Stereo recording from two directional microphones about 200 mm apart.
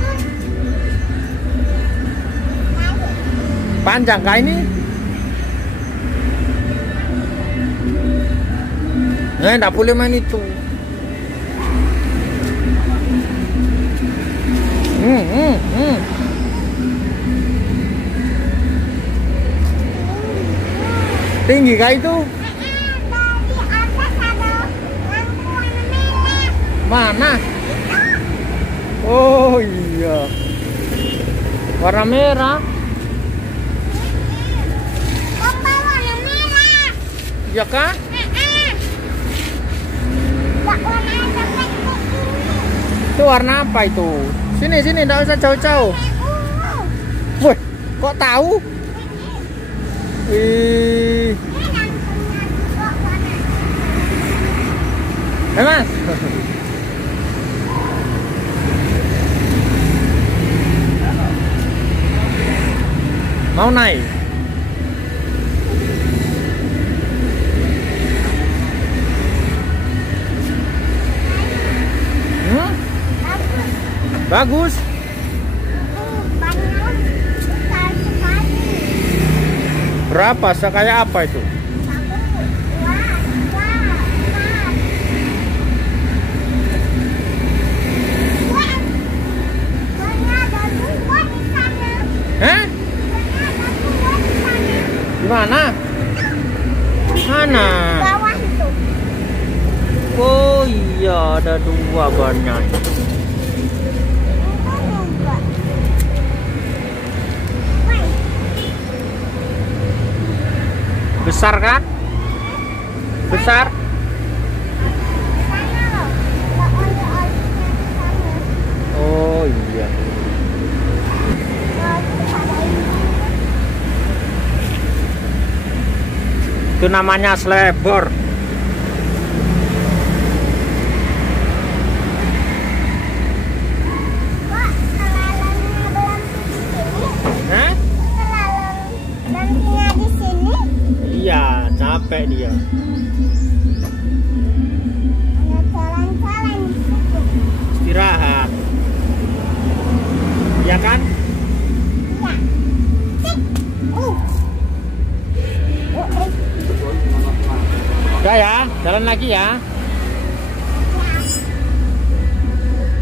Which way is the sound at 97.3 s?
5° left (ahead or behind).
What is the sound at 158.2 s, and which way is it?
Speech, 40° right (ahead or behind).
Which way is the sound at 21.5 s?
15° left (ahead or behind).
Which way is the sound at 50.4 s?
15° left (ahead or behind).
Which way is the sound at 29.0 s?
10° left (ahead or behind).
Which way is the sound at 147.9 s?
45° right (ahead or behind).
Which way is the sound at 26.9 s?
15° left (ahead or behind).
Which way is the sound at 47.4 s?
10° left (ahead or behind).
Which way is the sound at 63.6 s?
20° right (ahead or behind).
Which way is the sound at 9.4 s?
15° left (ahead or behind).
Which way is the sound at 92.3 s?
15° right (ahead or behind).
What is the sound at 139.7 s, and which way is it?
Music, 10° right (ahead or behind).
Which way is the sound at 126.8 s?
5° left (ahead or behind).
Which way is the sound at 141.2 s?
40° right (ahead or behind).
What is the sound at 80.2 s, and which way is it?
Speech, 20° right (ahead or behind).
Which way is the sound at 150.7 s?
45° right (ahead or behind).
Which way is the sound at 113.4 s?
Centre (ahead or behind).